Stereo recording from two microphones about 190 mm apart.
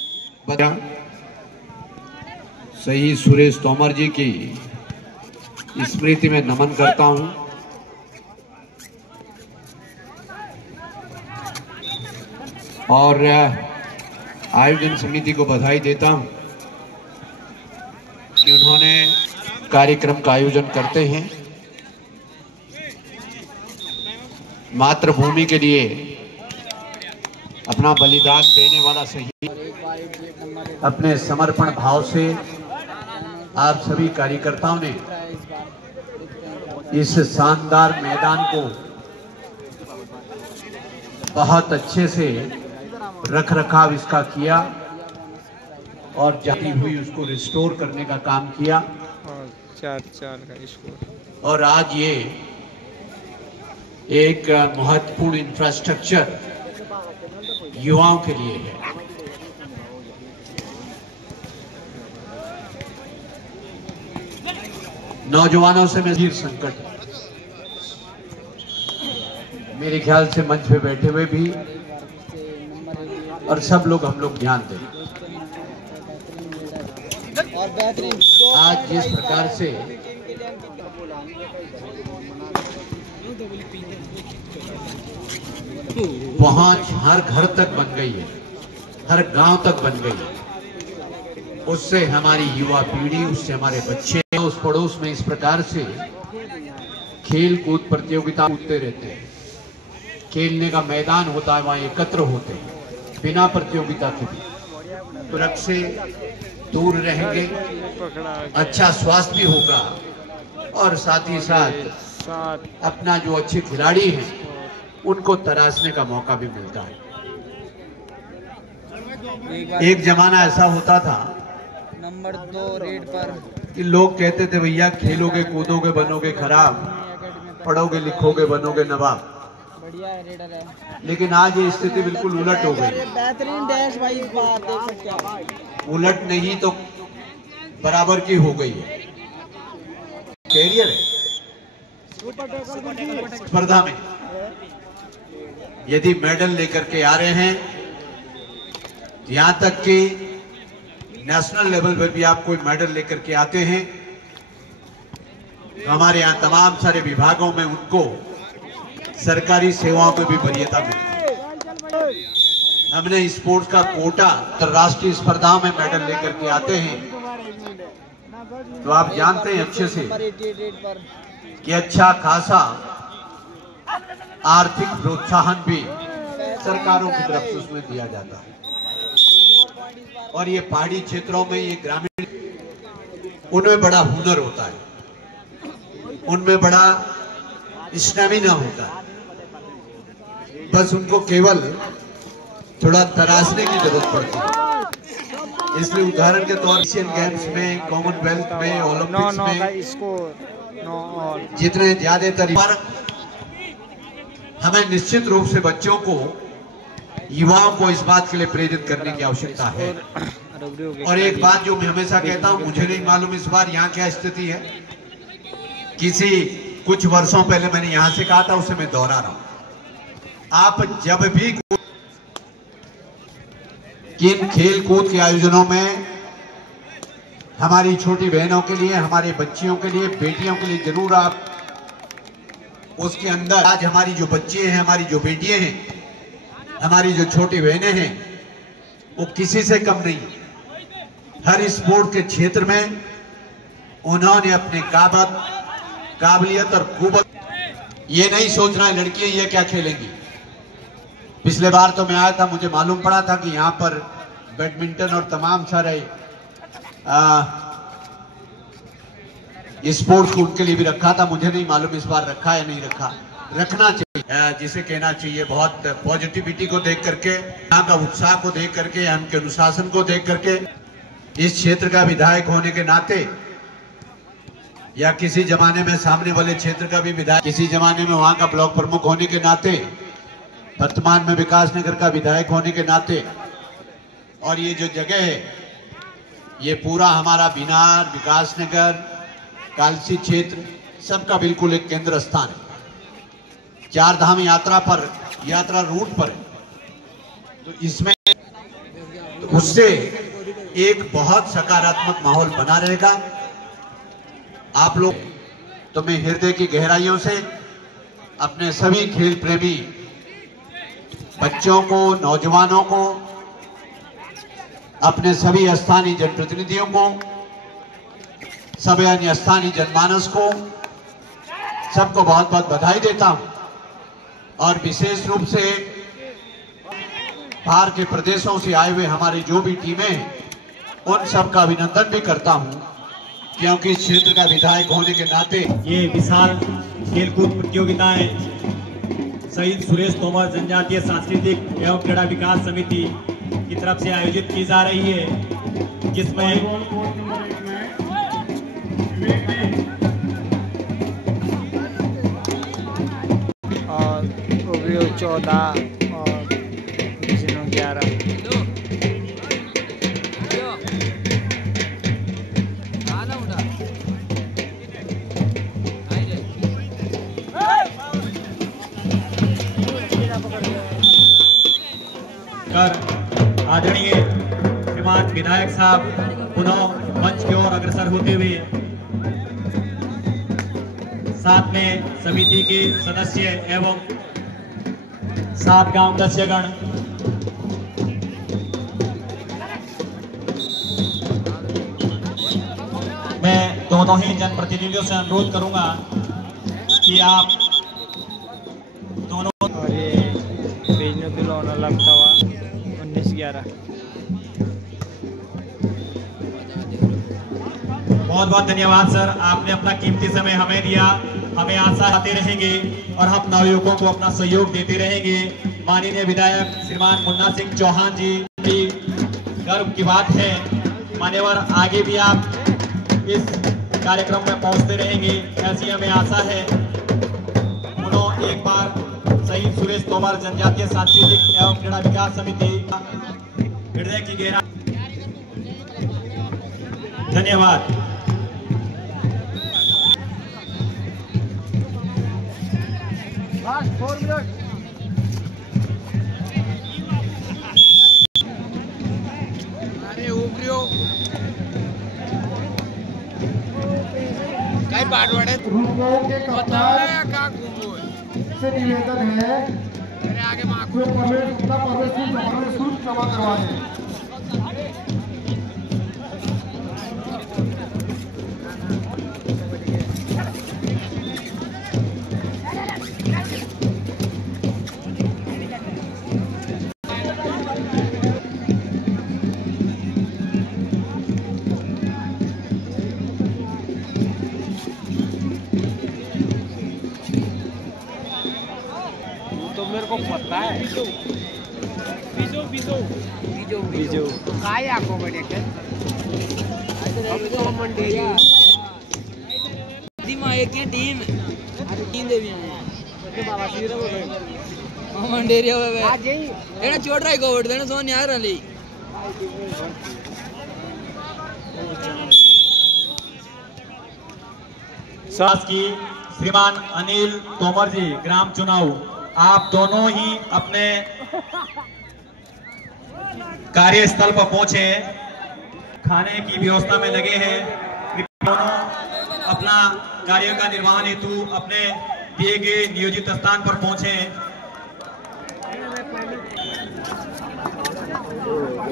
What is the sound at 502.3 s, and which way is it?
Speech, 35° left (ahead or behind).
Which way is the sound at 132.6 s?
50° right (ahead or behind).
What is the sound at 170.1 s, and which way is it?
A man's voice, 45° right (ahead or behind).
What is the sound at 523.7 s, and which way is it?
A man's voice, 60° right (ahead or behind).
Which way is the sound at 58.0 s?
50° right (ahead or behind).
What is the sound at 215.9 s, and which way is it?
A man's voice, 55° right (ahead or behind).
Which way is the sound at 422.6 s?
50° right (ahead or behind).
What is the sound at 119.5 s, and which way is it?
A man's voice, 55° right (ahead or behind).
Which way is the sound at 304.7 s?
50° right (ahead or behind).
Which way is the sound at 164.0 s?
45° right (ahead or behind).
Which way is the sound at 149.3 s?
50° right (ahead or behind).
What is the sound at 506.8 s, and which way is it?
Speech, 45° left (ahead or behind).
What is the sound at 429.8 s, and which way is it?
Speech, 20° right (ahead or behind).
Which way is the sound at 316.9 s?
45° right (ahead or behind).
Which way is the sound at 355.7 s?
70° left (ahead or behind).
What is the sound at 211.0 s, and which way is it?
A man's voice, 45° right (ahead or behind).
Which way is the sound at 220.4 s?
50° right (ahead or behind).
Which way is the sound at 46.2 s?
45° right (ahead or behind).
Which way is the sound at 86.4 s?
45° right (ahead or behind).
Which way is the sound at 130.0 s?
35° right (ahead or behind).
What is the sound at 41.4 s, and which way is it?
A man's voice, 25° right (ahead or behind).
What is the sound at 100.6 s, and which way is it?
Speech, 35° right (ahead or behind).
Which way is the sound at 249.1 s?
50° right (ahead or behind).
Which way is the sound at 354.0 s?
65° left (ahead or behind).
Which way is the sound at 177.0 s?
50° right (ahead or behind).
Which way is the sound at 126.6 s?
40° right (ahead or behind).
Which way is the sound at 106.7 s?
45° right (ahead or behind).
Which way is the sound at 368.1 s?
45° left (ahead or behind).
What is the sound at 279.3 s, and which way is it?
A man's voice, 25° right (ahead or behind).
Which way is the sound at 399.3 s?
25° right (ahead or behind).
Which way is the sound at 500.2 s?
40° left (ahead or behind).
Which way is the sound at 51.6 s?
25° right (ahead or behind).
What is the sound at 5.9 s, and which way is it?
A man's voice, 55° left (ahead or behind).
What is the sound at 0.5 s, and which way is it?
Speech, 55° left (ahead or behind).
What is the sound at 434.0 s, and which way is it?
A man's voice, 50° right (ahead or behind).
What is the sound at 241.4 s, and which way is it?
A man's voice, 45° right (ahead or behind).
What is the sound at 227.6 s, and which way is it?
A man's voice, 20° right (ahead or behind).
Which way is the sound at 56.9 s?
30° right (ahead or behind).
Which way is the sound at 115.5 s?
60° right (ahead or behind).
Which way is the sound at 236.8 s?
45° right (ahead or behind).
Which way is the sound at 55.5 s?
30° right (ahead or behind).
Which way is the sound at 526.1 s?
50° right (ahead or behind).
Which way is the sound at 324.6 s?
25° right (ahead or behind).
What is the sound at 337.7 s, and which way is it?
Speech, 50° right (ahead or behind).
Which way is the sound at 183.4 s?
50° right (ahead or behind).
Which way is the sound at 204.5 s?
45° right (ahead or behind).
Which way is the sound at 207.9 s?
55° right (ahead or behind).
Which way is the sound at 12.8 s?
60° left (ahead or behind).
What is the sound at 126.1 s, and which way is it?
A man's voice, 25° right (ahead or behind).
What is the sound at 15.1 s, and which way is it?
Speech, 70° left (ahead or behind).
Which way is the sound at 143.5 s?
50° right (ahead or behind).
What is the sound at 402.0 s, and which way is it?
Music, 35° right (ahead or behind).